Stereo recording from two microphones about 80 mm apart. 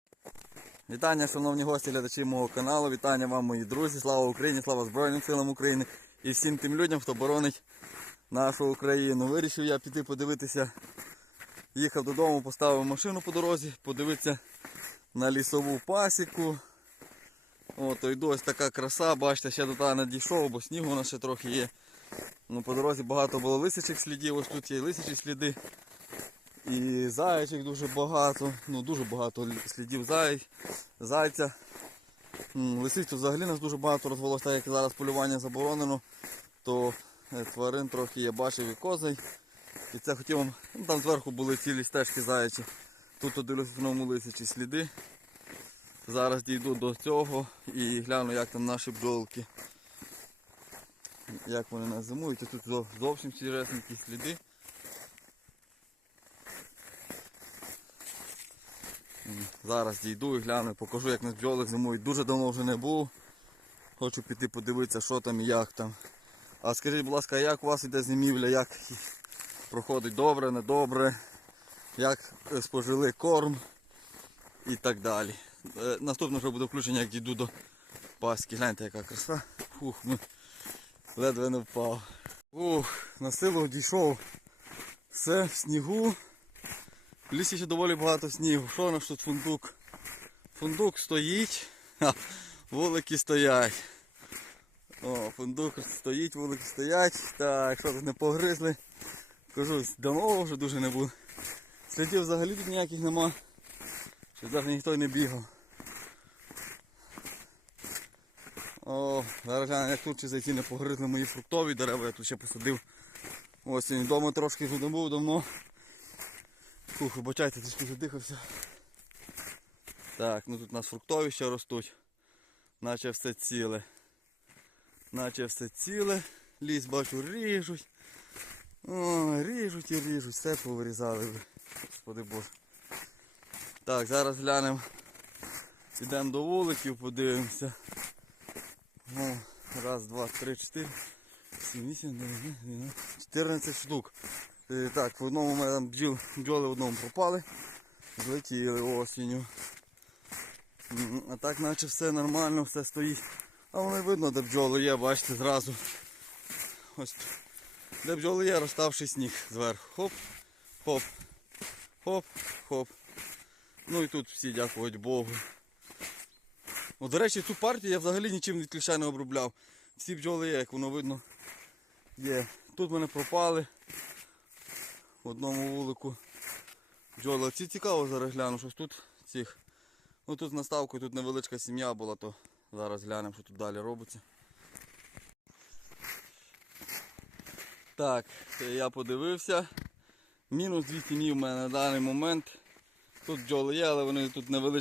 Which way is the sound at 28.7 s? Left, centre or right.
Right.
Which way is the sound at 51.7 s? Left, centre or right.
Right.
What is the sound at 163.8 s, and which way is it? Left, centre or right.
Speech, right.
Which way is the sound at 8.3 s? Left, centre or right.
Right.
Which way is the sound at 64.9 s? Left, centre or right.
Right.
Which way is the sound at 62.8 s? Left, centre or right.
Right.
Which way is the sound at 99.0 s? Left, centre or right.
Right.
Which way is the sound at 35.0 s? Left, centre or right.
Right.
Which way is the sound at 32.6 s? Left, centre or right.
Right.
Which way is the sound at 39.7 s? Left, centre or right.
Right.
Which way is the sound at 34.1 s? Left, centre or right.
Right.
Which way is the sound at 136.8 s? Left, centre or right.
Right.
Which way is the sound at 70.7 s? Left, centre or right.
Right.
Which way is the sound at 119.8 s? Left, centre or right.
Right.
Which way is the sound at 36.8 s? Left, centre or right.
Right.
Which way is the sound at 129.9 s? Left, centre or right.
Right.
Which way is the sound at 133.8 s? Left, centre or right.
Centre.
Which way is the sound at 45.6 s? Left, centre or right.
Right.